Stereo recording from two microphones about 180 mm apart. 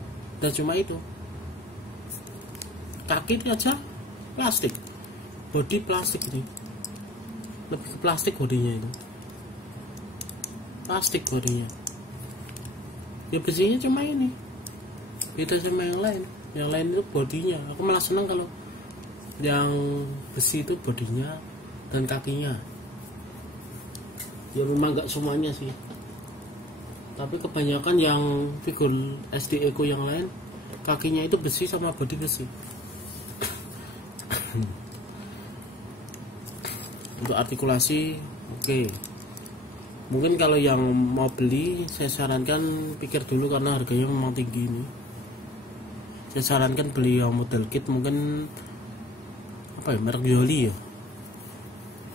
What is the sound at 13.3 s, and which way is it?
Speech, 65° left (ahead or behind).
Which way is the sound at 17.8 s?
65° left (ahead or behind).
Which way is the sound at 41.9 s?
65° left (ahead or behind).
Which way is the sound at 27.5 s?
35° left (ahead or behind).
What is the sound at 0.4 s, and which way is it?
Speech, 60° left (ahead or behind).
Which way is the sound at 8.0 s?
65° left (ahead or behind).